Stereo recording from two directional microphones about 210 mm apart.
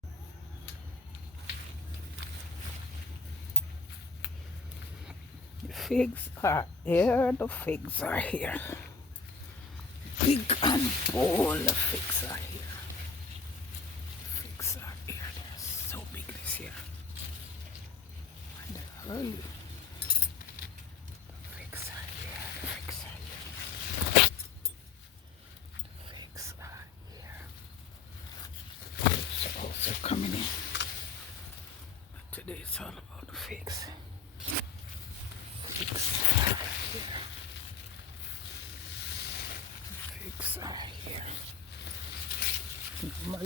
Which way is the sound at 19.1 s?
15° left (ahead or behind).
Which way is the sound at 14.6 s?
15° left (ahead or behind).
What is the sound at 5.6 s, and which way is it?
Speech, centre (ahead or behind).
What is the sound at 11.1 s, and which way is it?
Speech, 10° left (ahead or behind).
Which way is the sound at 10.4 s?
25° left (ahead or behind).